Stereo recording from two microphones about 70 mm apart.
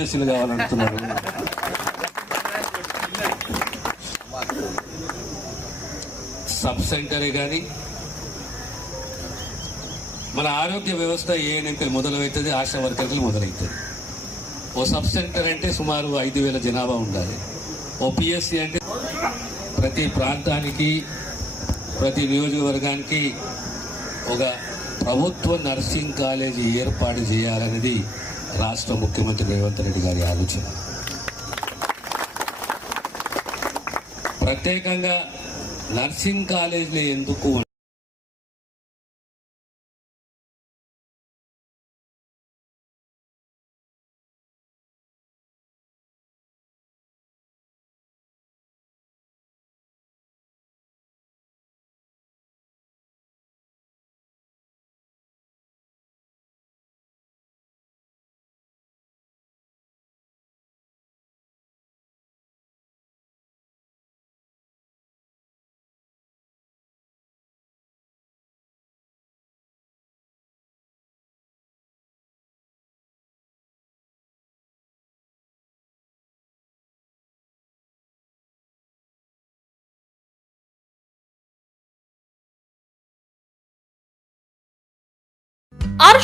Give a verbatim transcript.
కావాలంటున్నారు. సబ్ సెంటరే కానీ మన ఆరోగ్య వ్యవస్థ ఏ నుంచి మొదలవుతుంది, ఆశా వర్కర్లు మొదలవుతుంది. ఓ సబ్ సెంటర్ అంటే సుమారు ఐదు వేల జనాభా ఉండాలి. ఓ పిఎస్సి అంటే ప్రతి ప్రాంతానికి ప్రతి నియోజకవర్గానికి ఒక ప్రభుత్వ నర్సింగ్ కాలేజీ ఏర్పాటు చేయాలనేది రాష్ట్ర ముఖ్యమంత్రి రేవంత్ రెడ్డి గారి ఆలోచన. ప్రత్యేకంగా నర్సింగ్ కాలేజీలు ఎందుకు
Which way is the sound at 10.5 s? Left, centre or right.
Left.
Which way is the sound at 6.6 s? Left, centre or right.
Left.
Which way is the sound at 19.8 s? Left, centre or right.
Left.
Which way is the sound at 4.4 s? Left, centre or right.
Left.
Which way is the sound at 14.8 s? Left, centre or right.
Left.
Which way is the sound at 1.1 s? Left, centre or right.
Left.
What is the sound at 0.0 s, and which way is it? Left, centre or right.
A man's voice, left.